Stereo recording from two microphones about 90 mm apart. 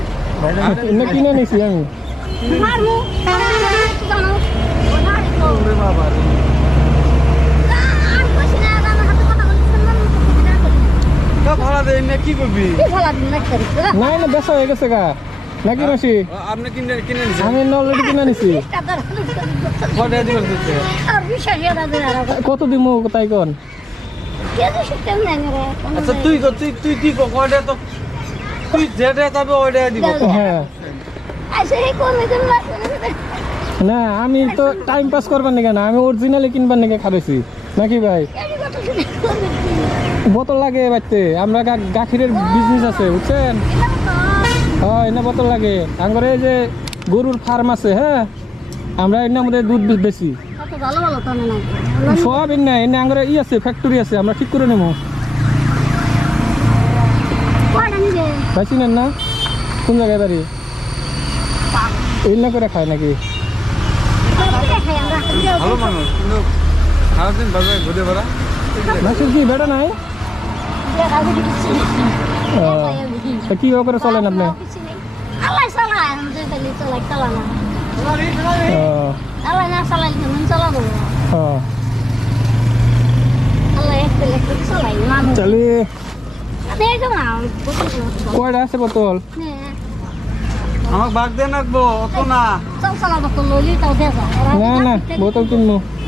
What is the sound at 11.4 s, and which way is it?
Speech, centre (ahead or behind).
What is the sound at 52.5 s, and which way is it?
Speech, 80° left.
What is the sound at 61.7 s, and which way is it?
Vehicle, centre (ahead or behind).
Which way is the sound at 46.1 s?
60° left (ahead or behind).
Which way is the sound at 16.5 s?
Centre (ahead or behind).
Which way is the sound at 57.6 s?
5° right (ahead or behind).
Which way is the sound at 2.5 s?
5° right (ahead or behind).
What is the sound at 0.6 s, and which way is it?
Speech, centre (ahead or behind).